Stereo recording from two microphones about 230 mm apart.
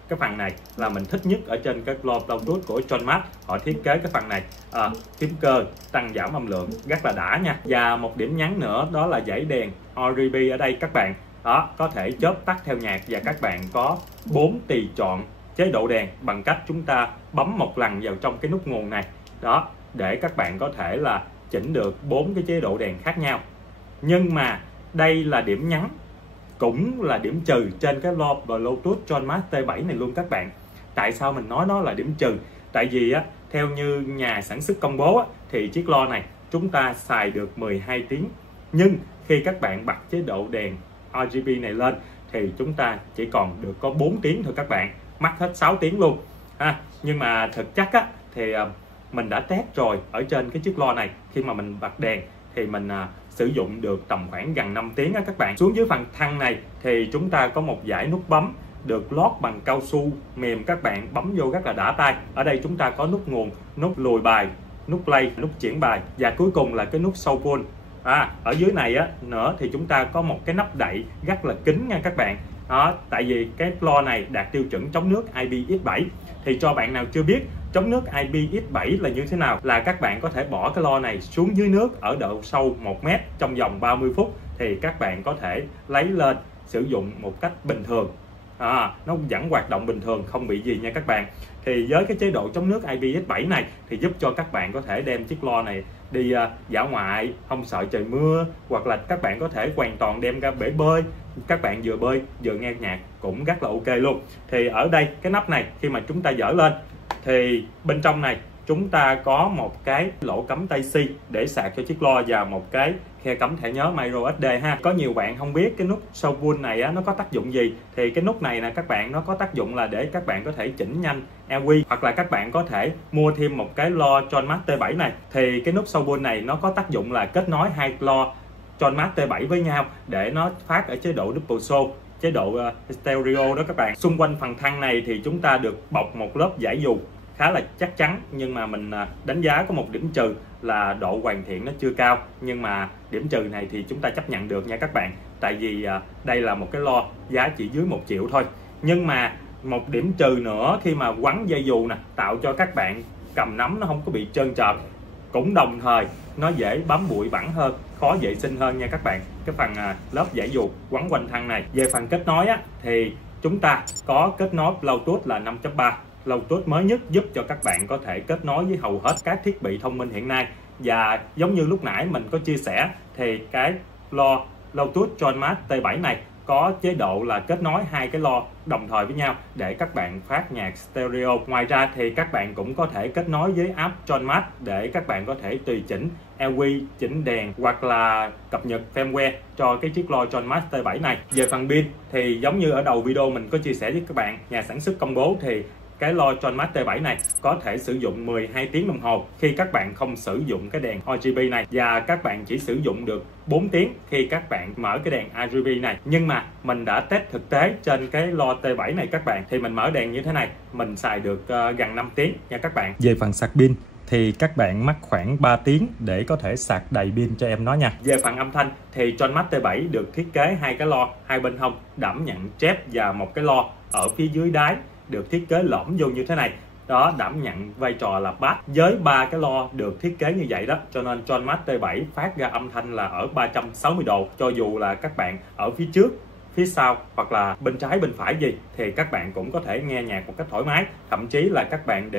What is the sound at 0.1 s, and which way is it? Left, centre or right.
Speech, centre.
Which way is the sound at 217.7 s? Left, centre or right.
Centre.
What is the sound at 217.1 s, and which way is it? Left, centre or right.
Speech, centre.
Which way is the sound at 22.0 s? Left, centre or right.
Centre.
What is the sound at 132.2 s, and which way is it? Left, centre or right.
Speech, centre.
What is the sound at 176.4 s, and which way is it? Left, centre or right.
A man's voice, centre.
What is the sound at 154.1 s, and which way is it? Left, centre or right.
A man's voice, centre.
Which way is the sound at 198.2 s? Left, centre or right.
Centre.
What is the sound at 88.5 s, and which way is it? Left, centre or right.
A man's voice, centre.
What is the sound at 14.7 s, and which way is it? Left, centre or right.
Speech, centre.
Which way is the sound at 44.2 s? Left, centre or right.
Centre.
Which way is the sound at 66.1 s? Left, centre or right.
Centre.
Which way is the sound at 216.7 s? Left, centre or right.
Centre.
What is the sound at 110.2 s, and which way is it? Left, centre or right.
Speech, centre.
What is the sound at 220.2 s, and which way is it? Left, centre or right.
A man's voice, centre.